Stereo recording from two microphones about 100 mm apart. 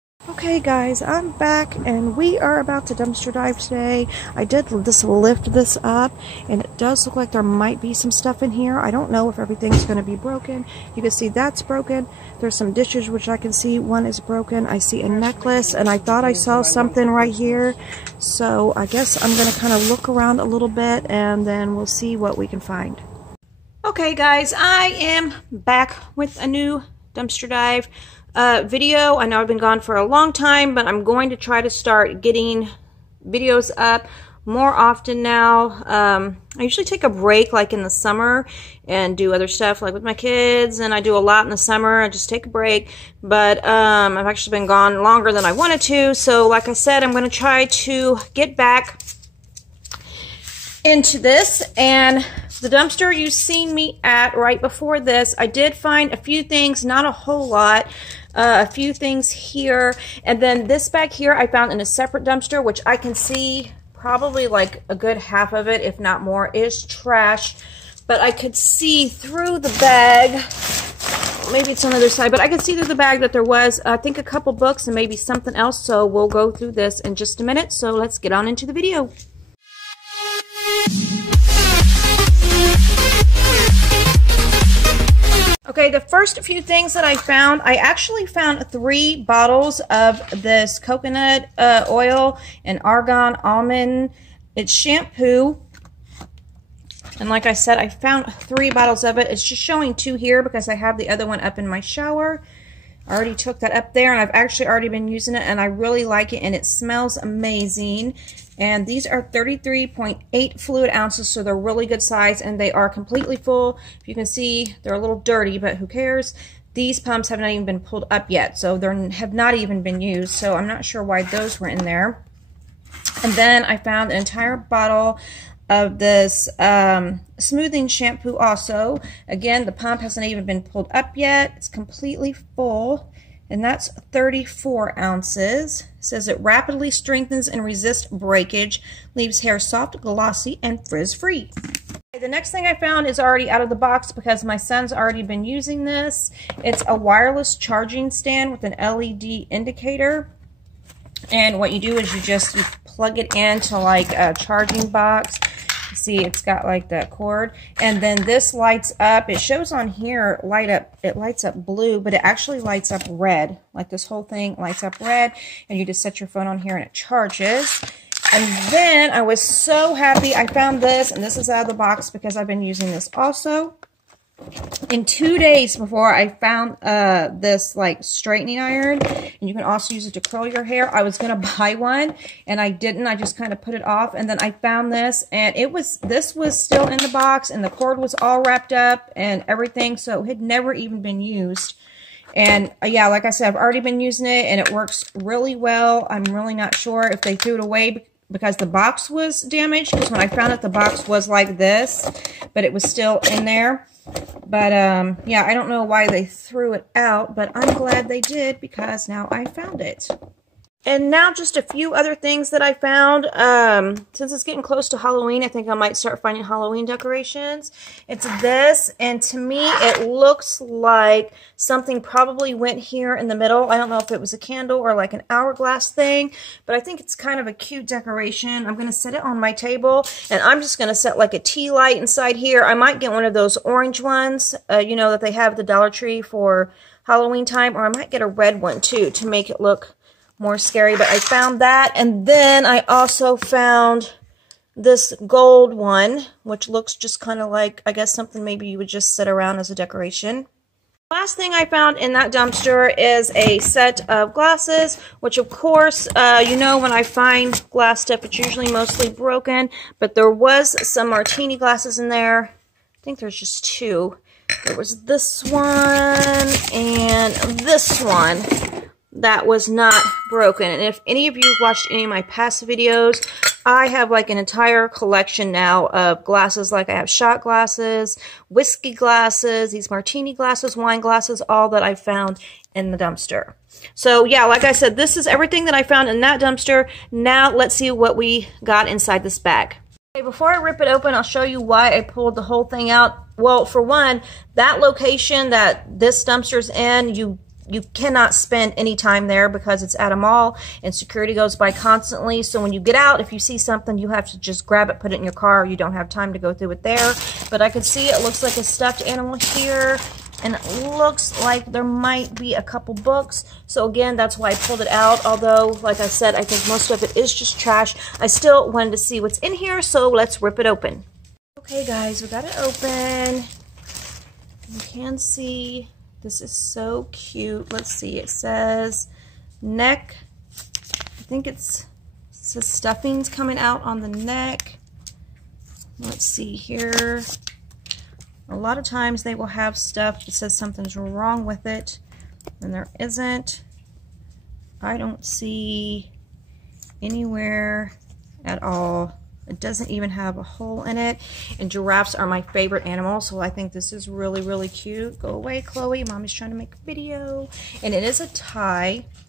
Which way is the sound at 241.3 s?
25° right (ahead or behind).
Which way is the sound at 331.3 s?
40° right (ahead or behind).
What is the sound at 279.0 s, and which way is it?
A woman's voice, 5° right (ahead or behind).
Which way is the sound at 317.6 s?
25° right (ahead or behind).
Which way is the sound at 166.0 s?
20° right (ahead or behind).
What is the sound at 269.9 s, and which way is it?
A woman's voice, centre (ahead or behind).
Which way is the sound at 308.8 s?
25° right (ahead or behind).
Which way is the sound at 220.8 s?
10° right (ahead or behind).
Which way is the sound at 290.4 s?
20° right (ahead or behind).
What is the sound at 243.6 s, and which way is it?
Speech, 5° right (ahead or behind).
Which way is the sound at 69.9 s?
5° left (ahead or behind).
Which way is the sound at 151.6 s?
15° right (ahead or behind).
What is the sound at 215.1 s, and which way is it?
Speech, 40° right (ahead or behind).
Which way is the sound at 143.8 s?
15° right (ahead or behind).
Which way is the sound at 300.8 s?
25° right (ahead or behind).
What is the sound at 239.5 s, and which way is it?
Speech, 10° right (ahead or behind).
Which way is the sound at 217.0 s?
10° right (ahead or behind).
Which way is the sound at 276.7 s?
10° right (ahead or behind).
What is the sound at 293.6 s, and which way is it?
A woman's voice, 15° right (ahead or behind).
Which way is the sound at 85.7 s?
25° right (ahead or behind).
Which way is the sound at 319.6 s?
5° left (ahead or behind).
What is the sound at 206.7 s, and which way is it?
Speech, 40° right (ahead or behind).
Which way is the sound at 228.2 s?
30° right (ahead or behind).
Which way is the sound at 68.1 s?
60° left (ahead or behind).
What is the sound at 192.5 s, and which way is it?
Speech, 30° right (ahead or behind).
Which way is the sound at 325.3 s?
55° right (ahead or behind).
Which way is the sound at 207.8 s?
20° right (ahead or behind).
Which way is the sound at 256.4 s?
15° right (ahead or behind).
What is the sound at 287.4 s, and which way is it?
A woman's voice, centre (ahead or behind).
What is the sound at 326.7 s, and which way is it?
Speech, 40° right (ahead or behind).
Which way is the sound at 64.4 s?
15° left (ahead or behind).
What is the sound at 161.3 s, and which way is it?
A woman's voice, 35° right (ahead or behind).